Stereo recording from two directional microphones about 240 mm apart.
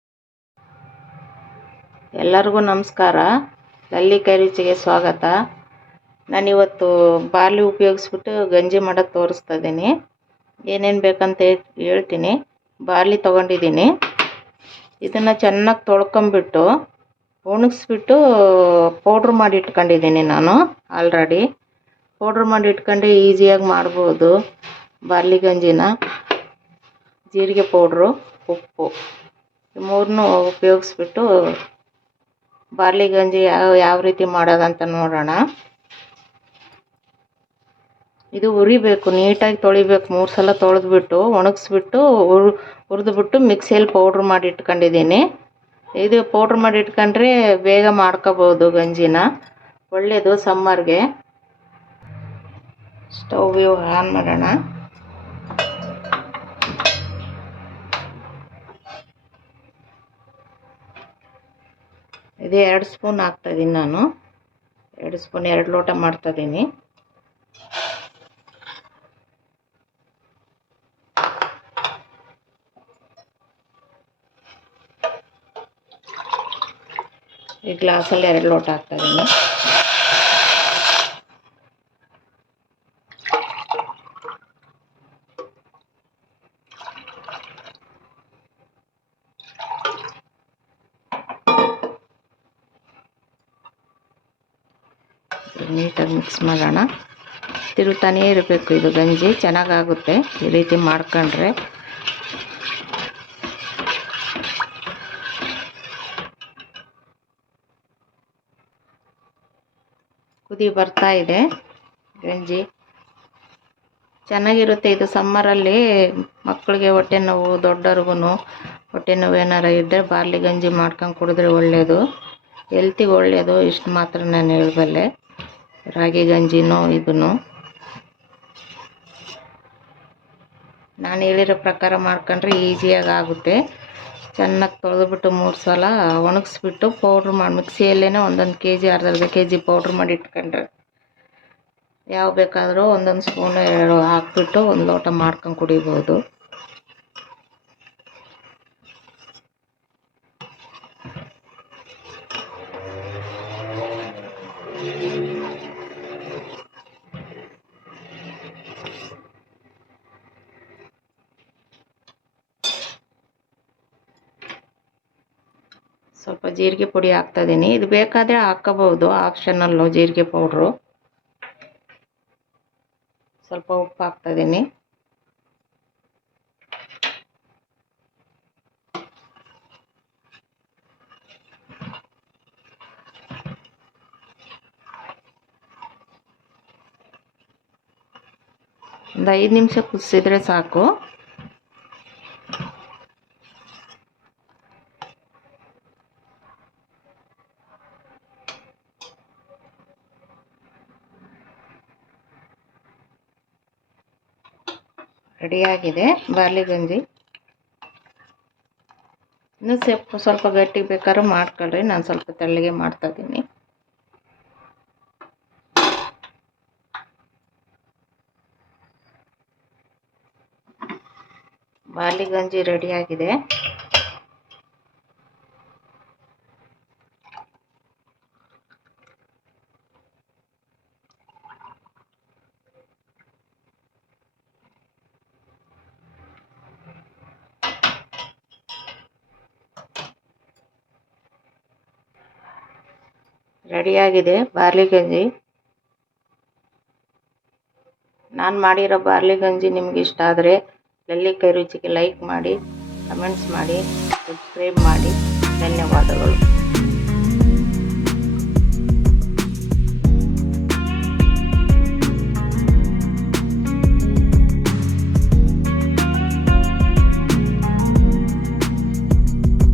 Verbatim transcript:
ಎಲ್ಲರಿಗೂ ನಮಸ್ಕಾರ. ನಲ್ಲಿಕಾಯಿ ರುಚಿಗೆ ಸ್ವಾಗತ. ನಾನಿವತ್ತು ಬಾರ್ಲಿ ಉಪಯೋಗಿಸ್ಬಿಟ್ಟು ಗಂಜಿ ಮಾಡೋದು ತೋರಿಸ್ತಾ ಇದ್ದೀನಿ. ಏನೇನು ಬೇಕಂತ ಹೇಳ್ತೀನಿ. ಬಾರ್ಲಿ ತೊಗೊಂಡಿದ್ದೀನಿ. ಇದನ್ನು ಚೆನ್ನಾಗಿ ತೊಳ್ಕೊಂಬಿಟ್ಟು ಒಣಗಿಸ್ಬಿಟ್ಟು ಪೌಡ್ರ್ ಮಾಡಿ ಇಟ್ಕೊಂಡಿದ್ದೀನಿ ನಾನು ಆಲ್ರೆಡಿ. ಪೌಡ್ರ್ ಮಾಡಿ ಇಟ್ಕೊಂಡು ಈಸಿಯಾಗಿ ಮಾಡ್ಬೋದು ಬಾರ್ಲಿ ಗಂಜಿನ. ಜೀರಿಗೆ ಪೌಡ್ರು, ಉಪ್ಪು ಮೂರನ್ನೂ ಉಪಯೋಗಿಸ್ಬಿಟ್ಟು ಬಾರ್ಲಿ ಗಂಜಿ ಯಾವ ಯಾವ ರೀತಿ ಮಾಡೋದಂತ ನೋಡೋಣ. ಇದು ಹುರಿಬೇಕು, ನೀಟಾಗಿ ತೊಳಿಬೇಕು. ಮೂರು ಸಲ ತೊಳೆದ್ಬಿಟ್ಟು ಒಣಗಿಸ್ಬಿಟ್ಟು ಹುರ್ ಹುರಿದ್ಬಿಟ್ಟು ಮಿಕ್ಸಿಯಲ್ಲಿ ಪೌಡ್ರ್ ಮಾಡಿ ಇಟ್ಕೊಂಡಿದ್ದೀನಿ. ಇದು ಪೌಡ್ರ್ ಮಾಡಿ ಇಟ್ಕೊಂಡ್ರೆ ಬೇಗ ಮಾಡ್ಕೋಬೋದು ಗಂಜಿನ. ಒಳ್ಳೆಯದು ಸಮ್ಮರ್ಗೆ. ಸ್ಟವ್ ಆನ್ ಮಾಡೋಣ. ಇದು ಎರಡು ಸ್ಪೂನ್ ಹಾಕ್ತಾಯಿದ್ದೀನಿ ನಾನು. ಎರಡು ಸ್ಪೂನ್ ಎರಡು ಲೋಟ ಮಾಡ್ತಾಯಿದ್ದೀನಿ. ಈ ಗ್ಲಾಸಲ್ಲಿ ಎರಡು ಲೋಟ ಹಾಕ್ತಾಯಿದ್ದೀನಿ. ನೀಟಾಗಿ ಮಿಕ್ಸ್ ಮಾಡೋಣ. ತಿರುಗ್ತಾನೇ ಇರಬೇಕು. ಇದು ಗಂಜಿ ಚೆನ್ನಾಗಾಗುತ್ತೆ ಈ ರೀತಿ ಮಾಡ್ಕೊಂಡ್ರೆ. ಕುದಿ ಬರ್ತಾ ಇದೆ ಗಂಜಿ. ಚೆನ್ನಾಗಿರುತ್ತೆ ಇದು ಸಮ್ಮರಲ್ಲಿ. ಮಕ್ಕಳಿಗೆ ಹೊಟ್ಟೆ ನೋವು, ದೊಡ್ಡವ್ರಿಗೂ ಹೊಟ್ಟೆ ನೋವು ಏನಾರು ಇದ್ದರೆ ಬಾರ್ಲಿ ಗಂಜಿ ಮಾಡ್ಕೊಂಡು ಕುಡಿದ್ರೆ ಒಳ್ಳೆಯದು, ಹೆಲ್ತಿಗೆ ಒಳ್ಳೆಯದು. ಇಷ್ಟು ಮಾತ್ರ ನಾನು ಹೇಳಬಲ್ಲೆ. ರಾಗಿ ಗಂಜಿನೂ ಇದನ್ನು ನಾನು ಹೇಳಿರೋ ಪ್ರಕಾರ ಮಾಡ್ಕೊಂಡ್ರೆ ಈಸಿಯಾಗಿ ಆಗುತ್ತೆ. ಚೆನ್ನಾಗಿ ತೊಳೆದ್ಬಿಟ್ಟು ಮೂರು ಸಲ ಒಣಗಿಸ್ಬಿಟ್ಟು ಪೌಡ್ರ್ ಮಾಡಿ ಮಿಕ್ಸಿಯಲ್ಲೇ ಒಂದೊಂದು ಕೆ ಜಿ ಅರ್ಧ ಅರ್ಧ ಕೆ ಜಿ ಪೌಡ್ರ್ ಮಾಡಿ ಇಟ್ಕೊಂಡ್ರೆ ಯಾವ ಬೇಕಾದರೂ ಒಂದೊಂದು ಸ್ಪೂನ್ ಎರಡು ಹಾಕ್ಬಿಟ್ಟು ಒಂದು ಲೋಟ ಮಾಡ್ಕೊಂಡು ಕುಡಿಬೋದು. ಸ್ವಲ್ಪ ಜೀರಿಗೆ ಪುಡಿ ಹಾಕ್ತಾಯಿದ್ದೀನಿ. ಇದು ಬೇಕಾದರೆ ಹಾಕ್ಕೋಬೋದು, ಆಪ್ಷನಲ್ಲು ಜೀರಿಗೆ ಪೌಡ್ರು. ಸ್ವಲ್ಪ ಉಪ್ಪು ಹಾಕ್ತಾಯಿದ್ದೀನಿ. ಒಂದು ಐದು ನಿಮಿಷ ಕುದಿಸಿದ್ರೆ ಸಾಕು. ರೆಡಿಯಾಗಿದೆ ಬಾರ್ಲಿ ಗಂಜಿ. ಇನ್ನೂ ಸ್ವಲ್ಪ ಸ್ವಲ್ಪ ಗಟ್ಟಿಗೆ ಬೇಕಾದ್ರೂ ಮಾಡ್ಕೊಳ್ರಿ. ನಾನು ಸ್ವಲ್ಪ ತೆಳ್ಳಗೆ ಮಾಡ್ತಾಯಿದ್ದೀನಿ. ಬಾರ್ಲಿ ಗಂಜಿ ರೆಡಿಯಾಗಿದೆ. ರೆಡಿಯಾಗಿದೆ ಬಾರ್ಲಿ ಗಂಜಿ. ನಾನು ಮಾಡಿರೋ ಬಾರ್ಲಿ ಗಂಜಿ ನಿಮ್ಗೆ ಇಷ್ಟ ಆದರೆ ನಲ್ಲಿಕಾಯಿ ರುಚಿಗೆ ಲೈಕ್ ಮಾಡಿ, ಕಮೆಂಟ್ಸ್ ಮಾಡಿ, ಸಬ್ಸ್ಕ್ರೈಬ್ ಮಾಡಿ. ಧನ್ಯವಾದಗಳು.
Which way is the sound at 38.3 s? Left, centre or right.
Centre.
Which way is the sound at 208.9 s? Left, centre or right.
Centre.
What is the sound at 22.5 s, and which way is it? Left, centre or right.
Speech, centre.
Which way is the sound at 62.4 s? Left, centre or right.
Left.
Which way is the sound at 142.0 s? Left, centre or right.
Left.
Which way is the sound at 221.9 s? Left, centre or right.
Centre.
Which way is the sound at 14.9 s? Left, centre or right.
Centre.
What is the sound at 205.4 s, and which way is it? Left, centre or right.
Speech, left.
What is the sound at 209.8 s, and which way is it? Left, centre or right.
Speech, left.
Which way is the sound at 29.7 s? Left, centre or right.
Centre.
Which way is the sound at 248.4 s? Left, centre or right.
Centre.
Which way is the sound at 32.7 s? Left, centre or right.
Centre.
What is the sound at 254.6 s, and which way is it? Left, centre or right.
Speech, centre.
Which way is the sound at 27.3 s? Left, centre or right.
Centre.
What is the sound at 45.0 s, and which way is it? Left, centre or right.
Speech, centre.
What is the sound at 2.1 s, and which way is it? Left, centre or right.
Speech, centre.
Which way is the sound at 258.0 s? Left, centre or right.
Centre.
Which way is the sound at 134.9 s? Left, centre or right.
Left.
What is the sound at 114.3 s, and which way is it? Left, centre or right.
A woman's voice, left.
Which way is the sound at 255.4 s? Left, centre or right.
Centre.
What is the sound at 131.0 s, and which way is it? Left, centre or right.
A woman's voice, left.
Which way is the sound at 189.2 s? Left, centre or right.
Left.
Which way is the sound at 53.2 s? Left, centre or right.
Centre.